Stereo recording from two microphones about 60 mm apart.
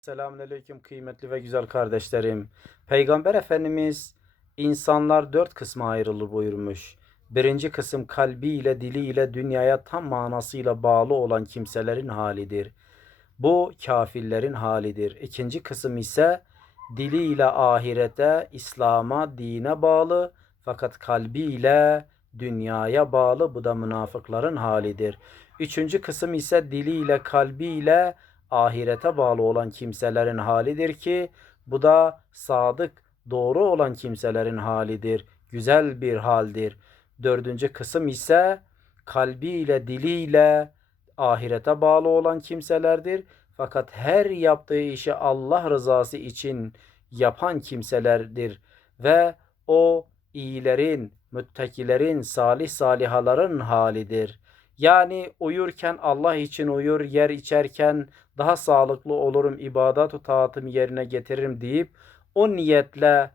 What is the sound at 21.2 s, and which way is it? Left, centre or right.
Speech, right.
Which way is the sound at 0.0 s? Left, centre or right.
Right.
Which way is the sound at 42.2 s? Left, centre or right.
Right.